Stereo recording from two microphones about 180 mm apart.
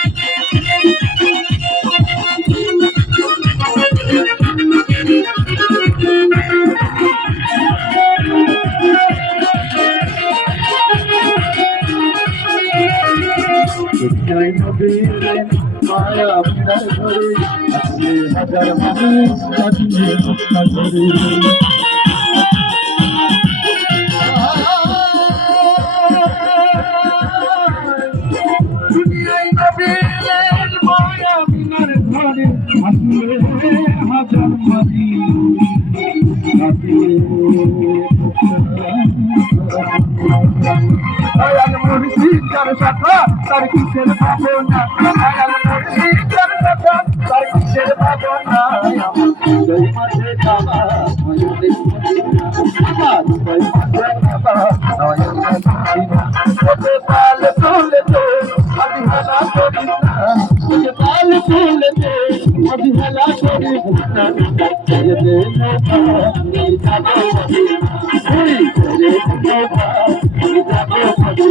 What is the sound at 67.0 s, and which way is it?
Music, 45° left (ahead or behind).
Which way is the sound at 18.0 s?
45° left (ahead or behind).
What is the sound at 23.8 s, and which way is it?
Music, 55° left (ahead or behind).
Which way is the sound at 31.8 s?
50° left (ahead or behind).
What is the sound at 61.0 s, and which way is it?
Music, 40° left (ahead or behind).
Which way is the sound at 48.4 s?
5° left (ahead or behind).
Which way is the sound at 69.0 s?
45° left (ahead or behind).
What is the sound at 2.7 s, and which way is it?
Music, 30° left (ahead or behind).